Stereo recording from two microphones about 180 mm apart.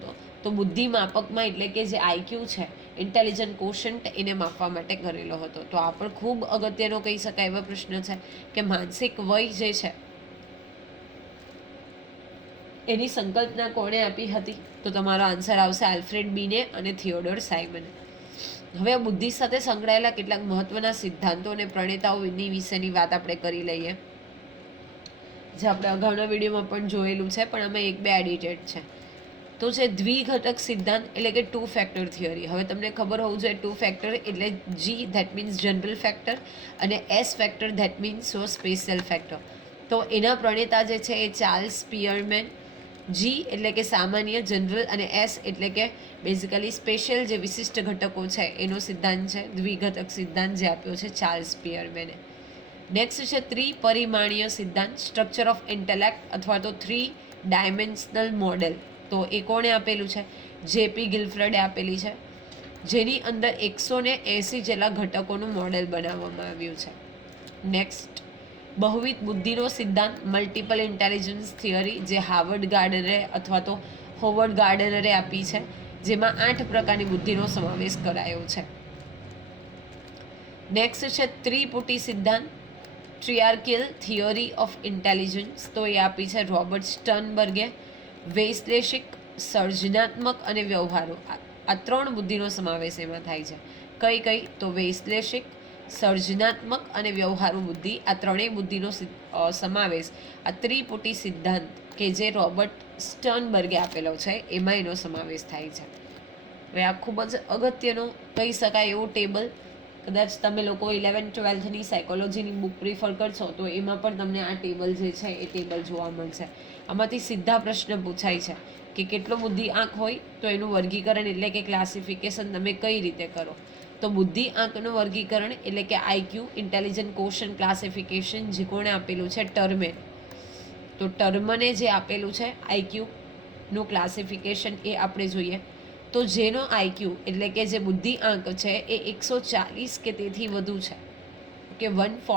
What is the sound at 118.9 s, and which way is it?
A woman's voice, 45° right (ahead or behind).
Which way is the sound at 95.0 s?
45° right (ahead or behind).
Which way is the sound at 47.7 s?
45° right (ahead or behind).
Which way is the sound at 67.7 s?
45° right (ahead or behind).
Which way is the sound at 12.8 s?
45° right (ahead or behind).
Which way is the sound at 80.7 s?
45° right (ahead or behind).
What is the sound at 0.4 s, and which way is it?
A woman's voice, 45° right (ahead or behind).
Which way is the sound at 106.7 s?
40° right (ahead or behind).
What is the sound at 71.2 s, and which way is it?
A woman's voice, 45° right (ahead or behind).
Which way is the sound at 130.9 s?
45° right (ahead or behind).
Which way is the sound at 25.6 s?
45° right (ahead or behind).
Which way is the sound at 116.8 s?
45° right (ahead or behind).